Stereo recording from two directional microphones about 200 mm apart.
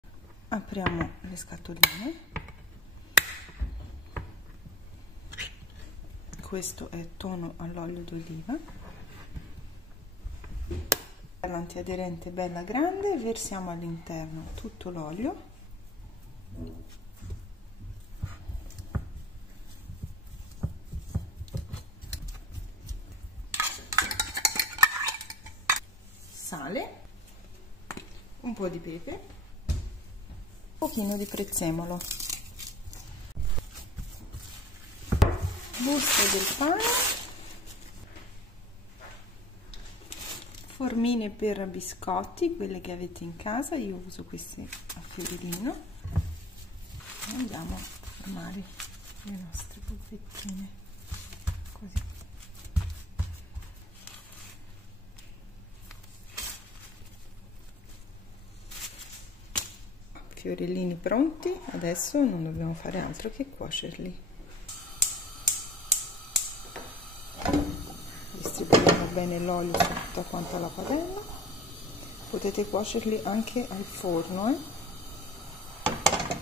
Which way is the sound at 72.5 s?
30° left (ahead or behind).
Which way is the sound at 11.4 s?
30° left (ahead or behind).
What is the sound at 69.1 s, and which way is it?
Speech, 35° left (ahead or behind).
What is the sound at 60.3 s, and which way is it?
Speech, 45° left (ahead or behind).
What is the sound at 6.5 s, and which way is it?
A woman's voice, 30° left (ahead or behind).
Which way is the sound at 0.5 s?
25° left (ahead or behind).